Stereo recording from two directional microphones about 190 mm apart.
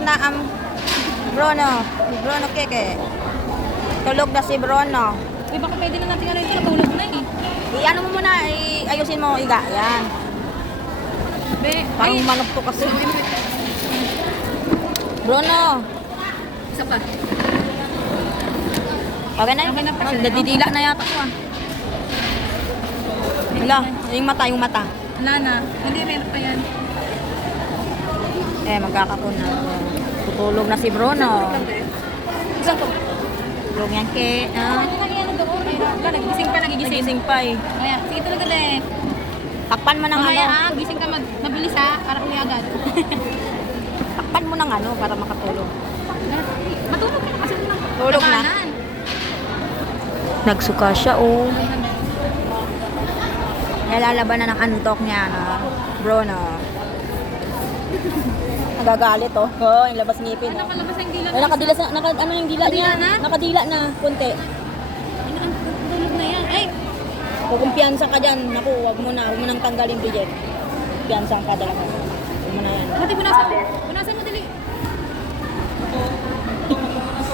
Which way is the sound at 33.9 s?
5° right (ahead or behind).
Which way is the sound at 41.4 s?
30° right (ahead or behind).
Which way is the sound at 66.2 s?
35° right (ahead or behind).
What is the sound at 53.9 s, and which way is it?
Speech, 5° right (ahead or behind).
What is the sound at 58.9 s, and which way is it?
Speech, 15° right (ahead or behind).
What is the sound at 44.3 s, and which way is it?
Speech, 10° right (ahead or behind).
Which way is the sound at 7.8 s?
Centre (ahead or behind).